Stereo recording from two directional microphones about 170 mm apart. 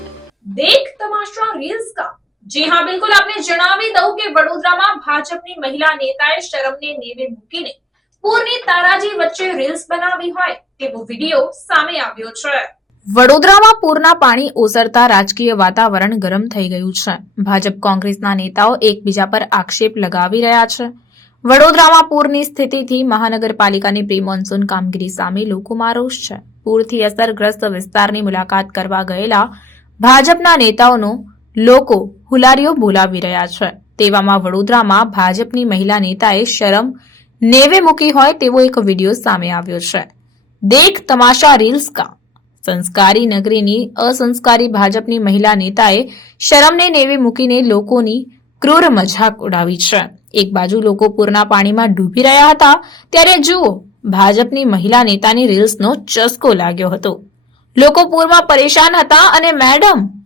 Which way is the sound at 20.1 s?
20° left (ahead or behind).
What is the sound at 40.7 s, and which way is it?
A woman's voice, 20° left (ahead or behind).